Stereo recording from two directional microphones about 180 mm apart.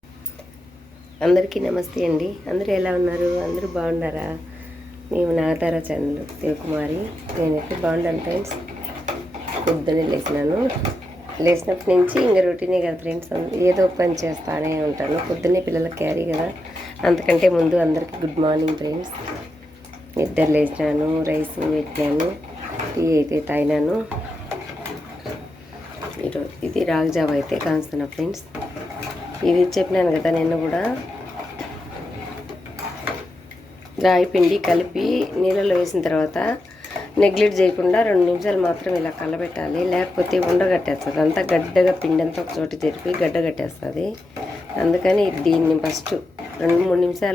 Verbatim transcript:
అందరికీ నమస్తే అండి. అందరూ ఎలా ఉన్నారు? అందరూ బాగున్నారా? మేము నాగతార ఛానల్ శివకుమారి. నేనైతే బాగున్నాను ఫ్రెండ్స్. పొద్దున్నే లేచినాను. లేచినప్పటి నుంచి ఇంకా రొటీనే కదా ఫ్రెండ్స్, ఏదో పని చేస్తానే ఉంటాను. పొద్దున్నే పిల్లలకు క్యారీ కదా, అంతకంటే ముందు అందరికీ గుడ్ మార్నింగ్ ఫ్రెండ్స్. నిద్ర లేచినాను, రైస్ పెట్టినాను, టీ అయితే తాగినాను. ఈరోజు ఇది రాగి జావ అయితే కాస్తున్నా ఫ్రెండ్స్. ఇది చెప్పినాను కదా నిన్న కూడా, రాగి పిండి కలిపి నీళ్ళలో వేసిన తర్వాత నెగ్లెక్ట్ చేయకుండా రెండు నిమిషాలు మాత్రం ఇలా కలబెట్టాలి, లేకపోతే ఉండగట్టేస్తుంది. అంతా గడ్డగా పిండి అంతా ఒక చోట జరిపి గడ్డ కట్టేస్తుంది. అందుకని దీన్ని ఫస్ట్ రెండు మూడు నిమిషాలు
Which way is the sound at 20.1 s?
10° right (ahead or behind).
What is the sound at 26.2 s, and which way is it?
Speech, 5° left (ahead or behind).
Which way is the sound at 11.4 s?
10° right (ahead or behind).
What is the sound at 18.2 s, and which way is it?
Speech, 25° right (ahead or behind).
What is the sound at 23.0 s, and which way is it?
Speech, 15° right (ahead or behind).